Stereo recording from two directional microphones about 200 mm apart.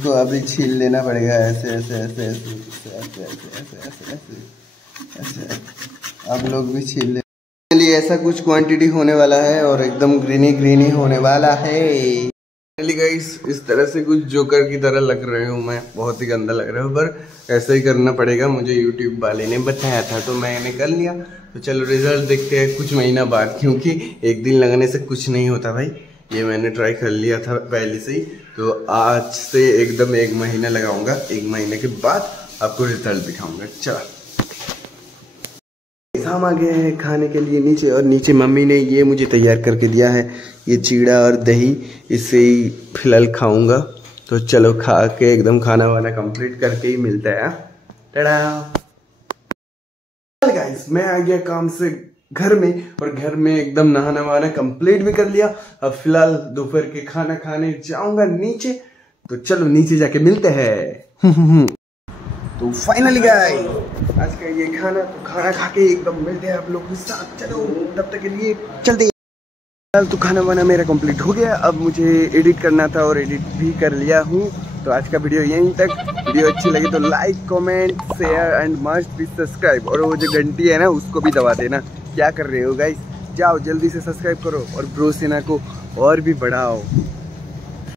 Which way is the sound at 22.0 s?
Centre (ahead or behind).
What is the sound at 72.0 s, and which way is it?
Speech, 15° right (ahead or behind).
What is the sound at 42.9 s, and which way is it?
Speech, 10° left (ahead or behind).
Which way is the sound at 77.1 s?
10° right (ahead or behind).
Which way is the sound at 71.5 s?
Centre (ahead or behind).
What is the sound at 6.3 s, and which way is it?
Speech, 10° left (ahead or behind).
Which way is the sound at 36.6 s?
10° right (ahead or behind).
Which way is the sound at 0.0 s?
10° left (ahead or behind).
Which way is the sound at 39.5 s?
10° right (ahead or behind).